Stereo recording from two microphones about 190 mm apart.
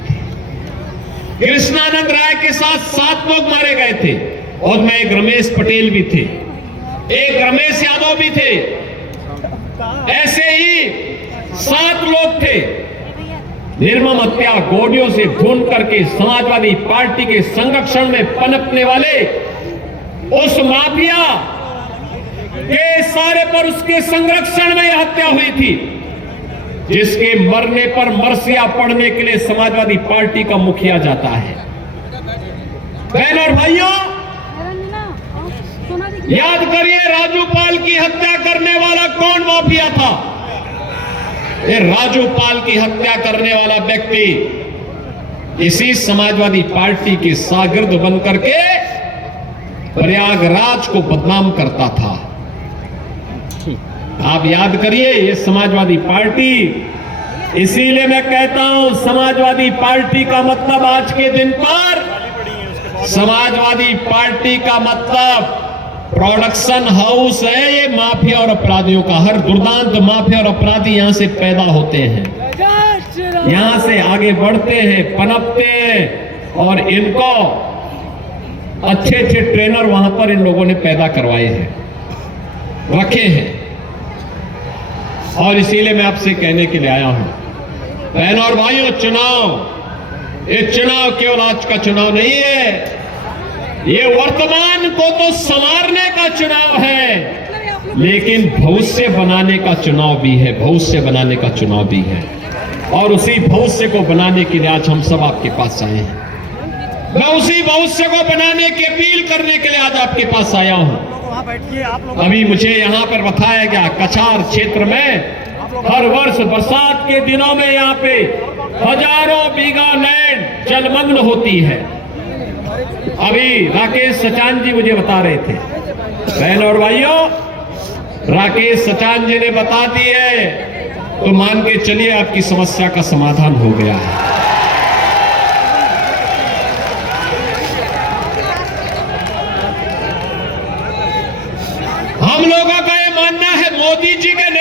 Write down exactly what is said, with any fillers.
कृष्णानंद राय के साथ सात लोग मारे गए थे और मैं एक रमेश पटेल भी थे, एक रमेश यादव भी थे, ऐसे ही सात लोग थे। निर्मम हत्या गोलियों से भून करके समाजवादी पार्टी के संरक्षण में पनपने वाले उस माफिया के सारे पर उसके संरक्षण में यह हत्या हुई थी, जिसके मरने पर मरसिया पढ़ने के लिए समाजवादी पार्टी का मुखिया जाता है। बहन और भाइयों, याद करिए राजूपाल की हत्या करने वाला कौन माफिया था। ये राजूपाल की हत्या करने वाला व्यक्ति इसी समाजवादी पार्टी के शागिर्द बनकर के प्रयागराज को बदनाम करता था। आप याद करिए, ये समाजवादी पार्टी, इसीलिए मैं कहता हूं समाजवादी पार्टी का मतलब आज के दिन पर समाजवादी पार्टी का मतलब प्रोडक्शन हाउस है। ये माफिया और अपराधियों का, हर दुर्दांत माफिया और अपराधी यहां से पैदा होते हैं, यहां से आगे बढ़ते हैं, पनपते हैं और इनको अच्छे अच्छे ट्रेनर वहां पर इन लोगों ने पैदा करवाए हैं, रखे हैं। और इसीलिए मैं आपसे कहने के लिए आया हूं, बहनों और भाइयों, चुनाव, ये चुनाव केवल आज का चुनाव नहीं है, ये वर्तमान को तो संवारने का चुनाव है, लेकिन भविष्य बनाने का चुनाव भी है, भविष्य बनाने का चुनाव भी है। और उसी भविष्य को बनाने के लिए आज हम सब आपके पास आए हैं। मैं उसी भविष्य को बनाने की अपील करने के लिए आज आपके पास आया हूं। अभी मुझे यहां पर बताया गया, कछार क्षेत्र में हर वर्ष बरसात के दिनों में यहां पे हजारों बीघा लैंड जलमग्न होती है। अभी राकेश सचान जी मुझे बता रहे थे, बहन और भाइयों, राकेश सचान जी ने बता दी है तो मान के चलिए आपकी समस्या का समाधान हो गया है। हम लोगों का यह मानना है मोदी जी के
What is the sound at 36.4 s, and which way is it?
A man's voice, 45° left (ahead or behind).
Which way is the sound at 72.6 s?
40° right (ahead or behind).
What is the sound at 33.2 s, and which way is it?
A man's voice, 40° left (ahead or behind).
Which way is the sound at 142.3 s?
40° left (ahead or behind).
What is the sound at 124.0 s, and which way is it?
A man's voice, 45° left (ahead or behind).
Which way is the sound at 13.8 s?
45° left (ahead or behind).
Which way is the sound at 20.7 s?
45° left (ahead or behind).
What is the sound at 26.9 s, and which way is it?
A man's voice, 45° left (ahead or behind).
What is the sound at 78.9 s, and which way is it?
A man's voice, 45° left (ahead or behind).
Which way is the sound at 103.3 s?
40° left (ahead or behind).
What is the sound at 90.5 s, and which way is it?
A man's voice, 40° left (ahead or behind).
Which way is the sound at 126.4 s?
45° left (ahead or behind).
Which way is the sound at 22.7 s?
45° left (ahead or behind).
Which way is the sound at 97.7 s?
45° left (ahead or behind).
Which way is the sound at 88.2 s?
40° left (ahead or behind).